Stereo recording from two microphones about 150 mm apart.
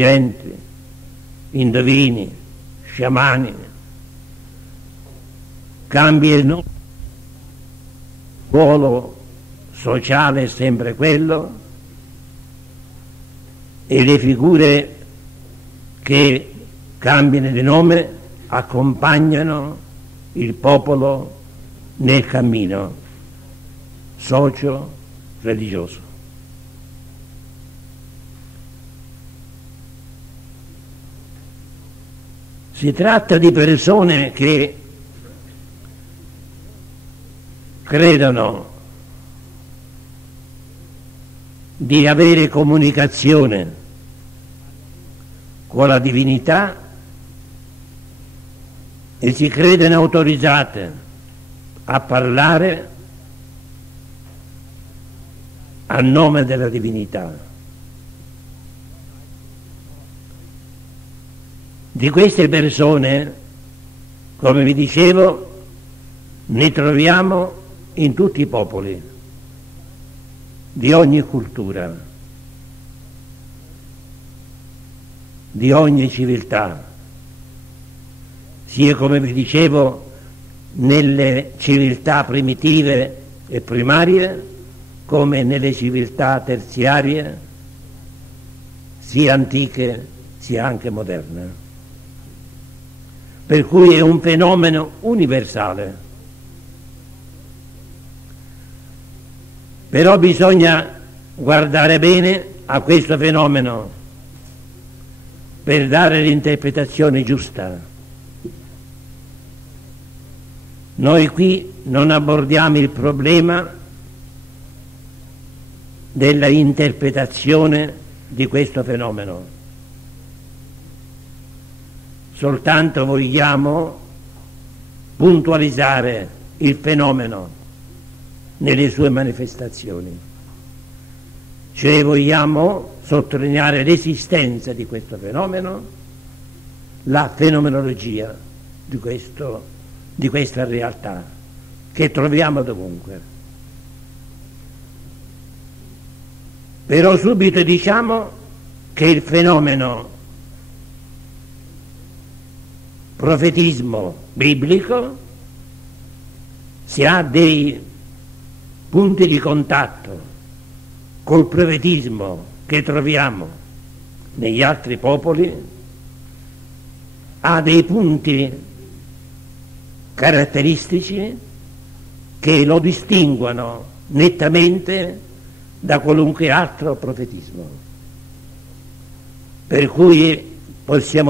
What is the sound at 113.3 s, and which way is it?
A man's voice, 15° right (ahead or behind).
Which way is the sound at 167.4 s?
20° right (ahead or behind).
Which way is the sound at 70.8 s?
20° right (ahead or behind).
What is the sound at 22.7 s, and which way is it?
A man's voice, 15° right (ahead or behind).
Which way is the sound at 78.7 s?
15° right (ahead or behind).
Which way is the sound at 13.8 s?
15° right (ahead or behind).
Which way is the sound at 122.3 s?
15° right (ahead or behind).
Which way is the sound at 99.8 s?
15° right (ahead or behind).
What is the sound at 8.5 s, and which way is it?
A man's voice, 15° right (ahead or behind).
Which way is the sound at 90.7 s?
15° right (ahead or behind).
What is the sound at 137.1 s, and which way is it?
A man's voice, 20° right (ahead or behind).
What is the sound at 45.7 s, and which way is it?
A man's voice, 15° right (ahead or behind).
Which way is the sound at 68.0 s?
20° right (ahead or behind).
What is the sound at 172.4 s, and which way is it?
A man's voice, 20° right (ahead or behind).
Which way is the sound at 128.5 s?
15° right (ahead or behind).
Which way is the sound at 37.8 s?
15° right (ahead or behind).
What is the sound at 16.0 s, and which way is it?
A man's voice, 15° right (ahead or behind).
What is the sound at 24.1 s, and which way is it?
A man's voice, 20° right (ahead or behind).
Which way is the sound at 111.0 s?
15° right (ahead or behind).